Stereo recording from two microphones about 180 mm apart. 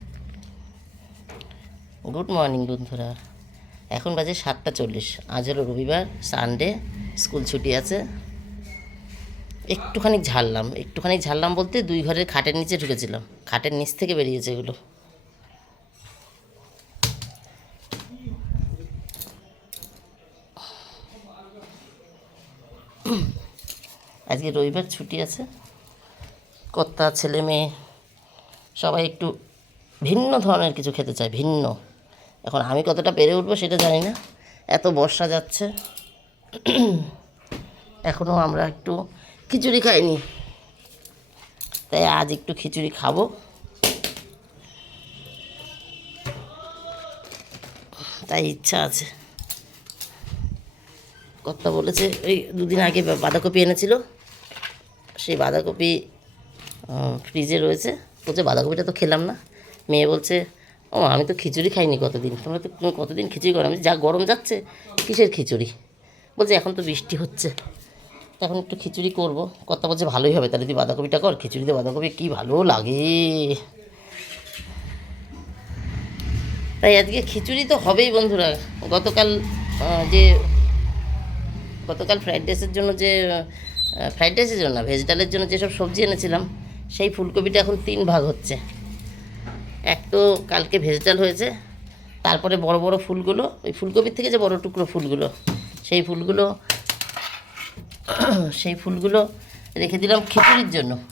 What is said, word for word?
Good morning বন্ধুরা, এখন বাজে সাতটা চল্লিশ। আজ হলো রবিবার, সানডে, স্কুল ছুটি আছে। একটুখানি ঝাড়লাম একটুখানি ঝাড়লাম বলতে দুই ঘরের খাটের নিচে ঢুকেছিলাম, খাটের নিচ থেকে বেরিয়েছে এগুলো। আজকে রবিবার ছুটি আছে, কর্তা ছেলে মেয়ে সবাই একটু ভিন্ন ধরনের কিছু খেতে চায়। ভিন্ন এখন আমি কতটা পেরে উঠবো সেটা জানি না, এত বর্ষা যাচ্ছে। এখনও আমরা একটু খিচুড়ি খাইনি, তাই আজ একটু খিচুড়ি খাবো। তাই ইচ্ছা আছে। কর্তা বলেছে ওই দুদিন আগে বাঁধাকপি এনেছিল, সেই বাঁধাকপি ফ্রিজে রয়েছে। বলছে বাঁধাকপিটা তো খেলাম না। মেয়ে বলছে ও আমি তো খিচুড়ি খাইনি কতদিন, তোমরা তো কতদিন খিচুড়ি করো? আমি যা গরম যাচ্ছে কিসের খিচুড়ি? বলছে এখন তো বৃষ্টি হচ্ছে, এখন একটু খিচুড়ি করব। কর্তা বলছে ভালোই হবে, তাহলে তুই বাঁধাকপিটা কর। খিচুড়িতে বাঁধাকপি কী ভালো লাগে। তাই আজকে খিচুড়ি তো হবেই বন্ধুরা। গতকাল যে গতকাল ফ্রাইড রাইসের জন্য যে ফ্রাইড রাইসের জন্য না ভেজ ডালের জন্য যেসব সবজি এনেছিলাম, সেই ফুলকপিটা এখন তিন ভাগ হচ্ছে। এক তো কালকে ভেজ ডাল হয়েছে, তারপরে বড় বড় ফুলগুলো, ওই ফুলকপির থেকে যে বড় টুকরো ফুলগুলো, সেই ফুলগুলো সেই ফুলগুলো রেখে দিলাম খিচুড়ির জন্য।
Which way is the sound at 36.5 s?
5° right (ahead or behind).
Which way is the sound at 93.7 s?
25° right (ahead or behind).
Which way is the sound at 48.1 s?
15° right (ahead or behind).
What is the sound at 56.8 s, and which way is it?
Speech, 10° right (ahead or behind).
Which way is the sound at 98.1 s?
10° right (ahead or behind).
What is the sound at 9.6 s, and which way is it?
A woman's voice, centre (ahead or behind).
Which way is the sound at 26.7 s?
15° right (ahead or behind).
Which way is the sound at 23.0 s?
10° right (ahead or behind).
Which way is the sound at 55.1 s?
5° left (ahead or behind).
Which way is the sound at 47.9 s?
5° right (ahead or behind).